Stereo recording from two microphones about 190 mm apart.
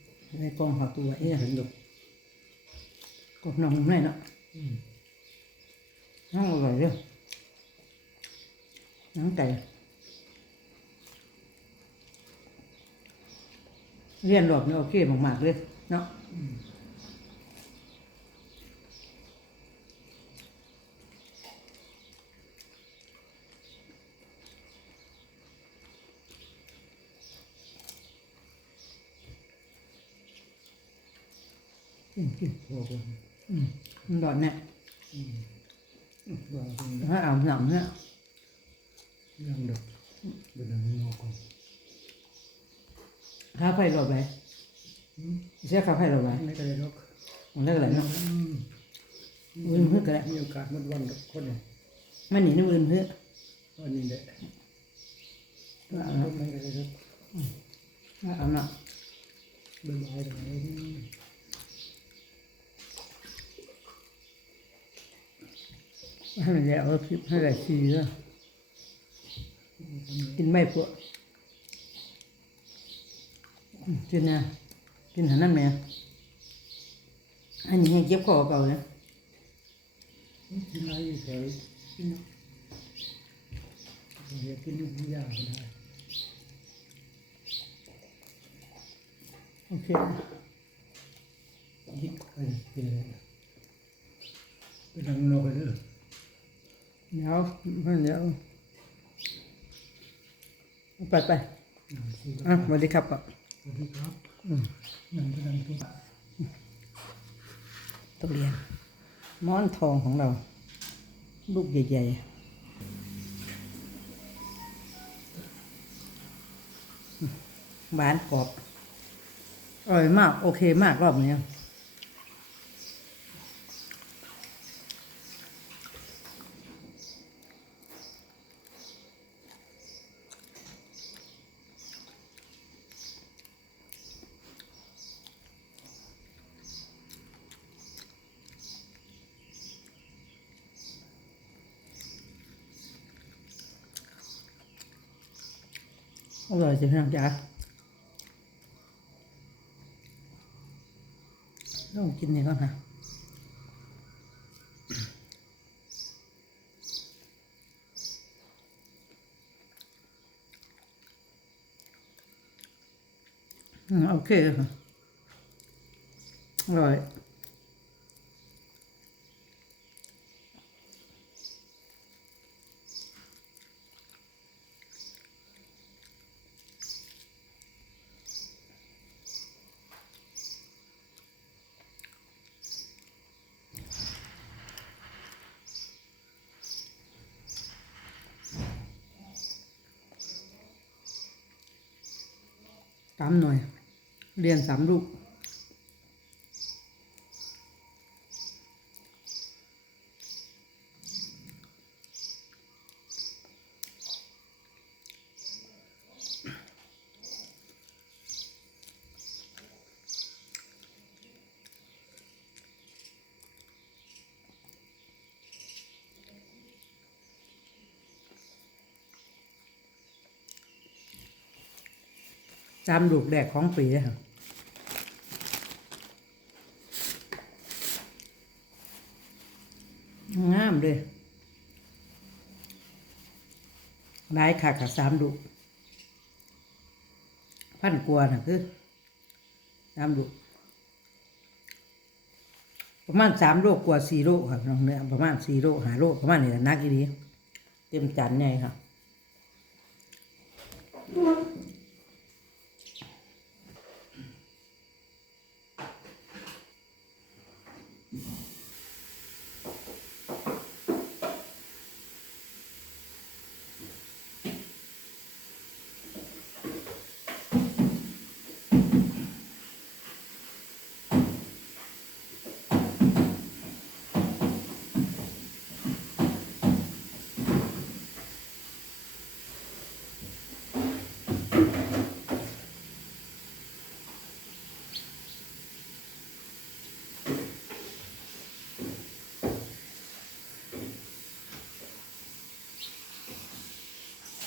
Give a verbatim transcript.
ในกองหาตัวเอ๊ะเห็นดูกบนองไหนเนาะน้องอร่อยเลยน้องไก่เรียนหลอกเนี่ยโอเคมากๆเลยเนาะกินกินพอกันอืมมันดอนเนี่ยอืมถ้าเอาหนังเนี่ยยังเด็กเดี๋ยวนี้งอก่อนข้าไฟหลบไหมเสียข้าไฟหลบไหมไม่ก็ได้หรอกมันได้อะไรเนาะอื่นเพื่อกันมีโอกาสมันวันกับคนเนี่ยมันหนีน้ำอื่นเพื่อวันนี้เด็กไม่ก็ได้หรอกเอาหนักใบไม้ตรงนี้ให้มันแย่เอาคลิปให้หลายทีแล้วกินไม่พอกินนะกินหันนั่นไหมอันนี้ยังเจ็บคอเก่าเลยกินอะไรเฉยกินเดี๋ยวกินทุกอย่างก็ได้โอเคกินไปกินอะไรไปทางนอกกันเลยเดี๋ยวมันเดี๋ยวไปไปอ่ะสวัสดีครับอ่ะสวัสดีครับอืมยังกำลังตัวทุเรียนหมอนทองของเราลูกใหญ่ๆหวานกรอบอร่อยมากโอเคมากรอบนี้อร่อยจริงๆจ้ะลองกินนี่ก่อนนะอืมโอเคค่ะอร่อยสามหน่อยเรียนสามลูกตามลูกแดกของปีเลยค่ะงามเลยได้ค่ะกับสามลูกพันกว่าน่ะคือสามลูกประมาณสามโลกกว่าสี่โลค่ะน้องเนื้อประมาณสี่โลหาโลประมาณนี้นักอีนี้เต็มจานใหญ่ค่ะ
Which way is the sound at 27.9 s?
60° left (ahead or behind).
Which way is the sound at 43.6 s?
55° left (ahead or behind).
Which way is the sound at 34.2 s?
60° left (ahead or behind).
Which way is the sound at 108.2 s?
40° left (ahead or behind).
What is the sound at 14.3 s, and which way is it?
Speech, 60° left (ahead or behind).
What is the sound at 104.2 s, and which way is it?
Speech, 10° left (ahead or behind).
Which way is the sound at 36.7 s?
60° left (ahead or behind).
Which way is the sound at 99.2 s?
35° left (ahead or behind).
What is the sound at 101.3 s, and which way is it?
Speech, 60° left (ahead or behind).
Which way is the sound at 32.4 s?
55° left (ahead or behind).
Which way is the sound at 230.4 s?
45° left (ahead or behind).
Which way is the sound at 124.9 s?
45° left (ahead or behind).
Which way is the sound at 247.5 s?
50° left (ahead or behind).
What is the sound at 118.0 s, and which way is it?
Speech, 55° left (ahead or behind).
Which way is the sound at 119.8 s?
60° left (ahead or behind).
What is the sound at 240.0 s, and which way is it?
Speech, 65° left (ahead or behind).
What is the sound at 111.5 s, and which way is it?
Speech, 35° left (ahead or behind).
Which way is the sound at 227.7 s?
60° right (ahead or behind).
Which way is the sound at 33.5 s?
35° left (ahead or behind).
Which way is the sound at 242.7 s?
65° left (ahead or behind).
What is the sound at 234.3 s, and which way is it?
Speech, 65° left (ahead or behind).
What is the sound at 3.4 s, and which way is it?
Speech, 60° left (ahead or behind).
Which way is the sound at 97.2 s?
60° left (ahead or behind).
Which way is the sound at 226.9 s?
60° right (ahead or behind).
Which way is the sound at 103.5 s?
25° left (ahead or behind).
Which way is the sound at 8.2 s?
60° left (ahead or behind).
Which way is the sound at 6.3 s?
60° left (ahead or behind).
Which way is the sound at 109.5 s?
35° left (ahead or behind).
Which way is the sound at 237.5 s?
65° left (ahead or behind).